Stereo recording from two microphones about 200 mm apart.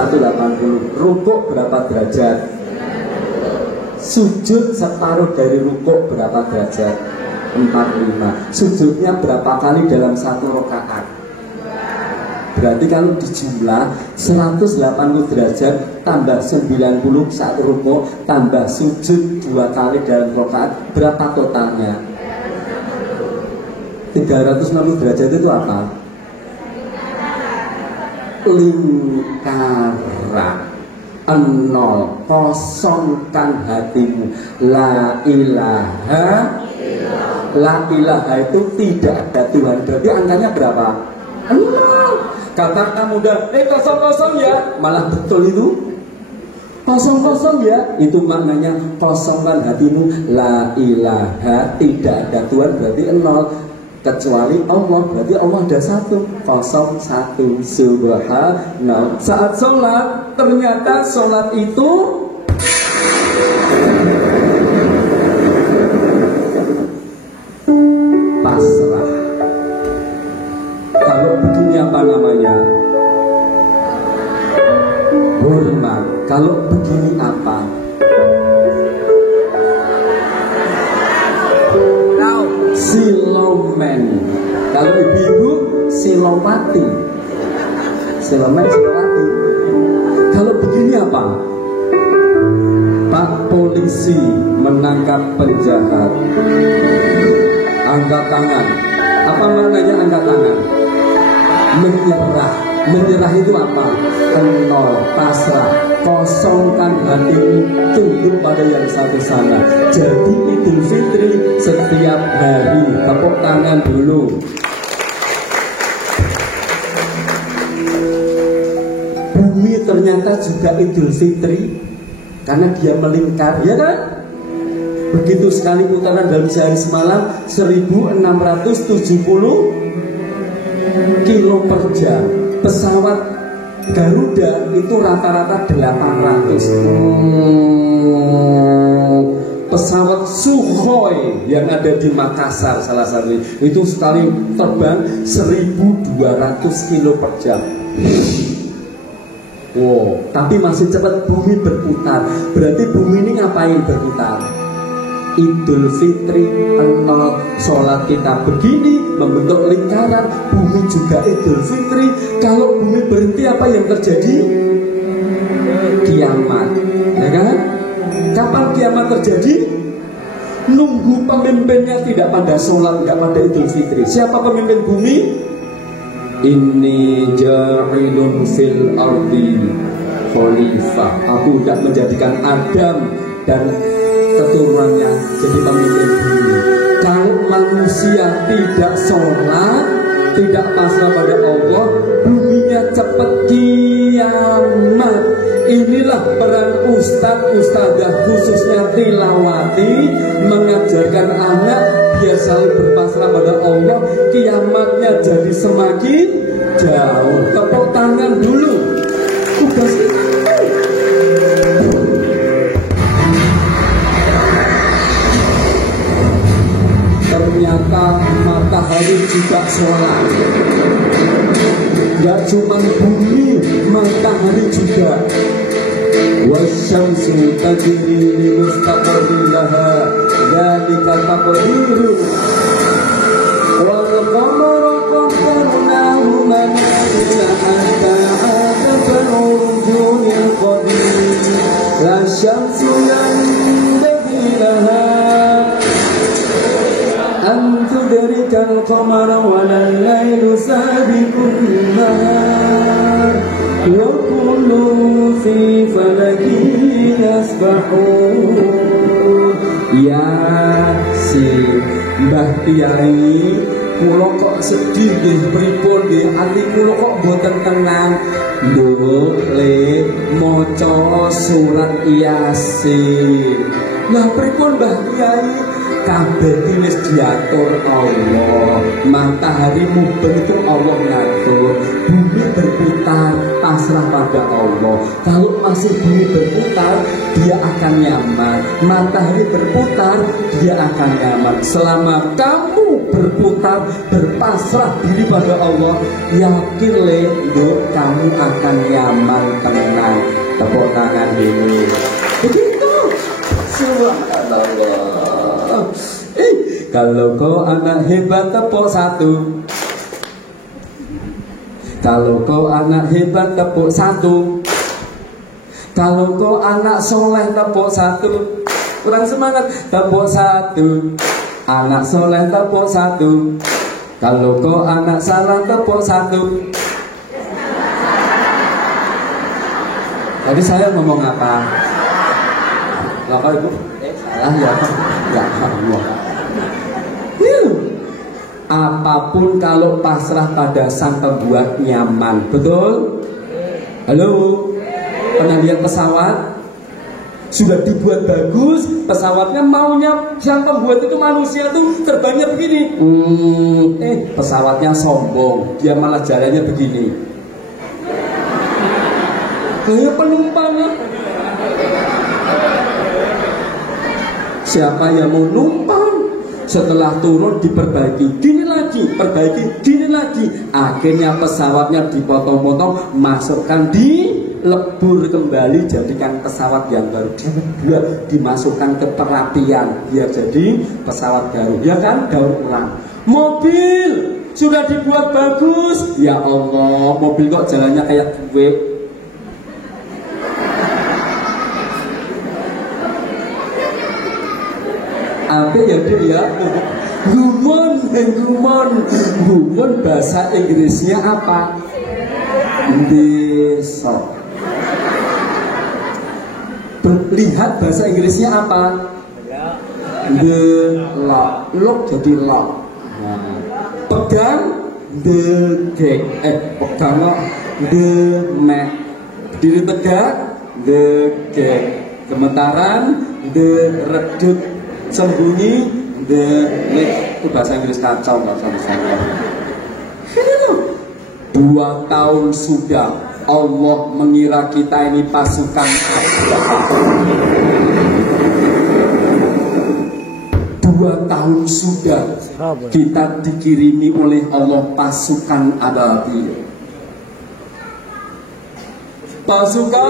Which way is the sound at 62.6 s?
55° right (ahead or behind).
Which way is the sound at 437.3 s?
35° right (ahead or behind).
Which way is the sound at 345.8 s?
60° right (ahead or behind).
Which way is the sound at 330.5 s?
60° right (ahead or behind).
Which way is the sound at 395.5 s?
60° right (ahead or behind).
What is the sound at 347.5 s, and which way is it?
Speech, 60° right (ahead or behind).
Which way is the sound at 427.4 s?
60° right (ahead or behind).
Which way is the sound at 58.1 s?
55° right (ahead or behind).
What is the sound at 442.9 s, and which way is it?
A man's voice, 55° right (ahead or behind).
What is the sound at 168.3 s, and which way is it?
Music, 55° right (ahead or behind).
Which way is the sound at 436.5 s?
15° right (ahead or behind).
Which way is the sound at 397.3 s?
55° right (ahead or behind).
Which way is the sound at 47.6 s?
55° right (ahead or behind).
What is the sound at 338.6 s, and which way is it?
Speech, 55° right (ahead or behind).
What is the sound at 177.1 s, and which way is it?
Mantra, 55° right (ahead or behind).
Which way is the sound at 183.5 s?
55° right (ahead or behind).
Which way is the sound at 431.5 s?
60° right (ahead or behind).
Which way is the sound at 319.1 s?
55° right (ahead or behind).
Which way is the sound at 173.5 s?
55° right (ahead or behind).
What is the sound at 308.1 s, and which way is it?
Speech, 60° right (ahead or behind).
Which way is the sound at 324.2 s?
60° right (ahead or behind).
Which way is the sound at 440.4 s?
55° right (ahead or behind).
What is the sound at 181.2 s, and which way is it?
Mantra, 55° right (ahead or behind).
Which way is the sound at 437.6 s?
55° right (ahead or behind).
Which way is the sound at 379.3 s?
60° right (ahead or behind).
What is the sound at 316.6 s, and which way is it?
Speech, 55° right (ahead or behind).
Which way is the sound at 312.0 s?
60° right (ahead or behind).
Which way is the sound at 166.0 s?
55° right (ahead or behind).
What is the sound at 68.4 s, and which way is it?
Music, 55° right (ahead or behind).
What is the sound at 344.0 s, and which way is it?
Mantra, 55° right (ahead or behind).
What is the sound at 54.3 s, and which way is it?
Speech, 55° right (ahead or behind).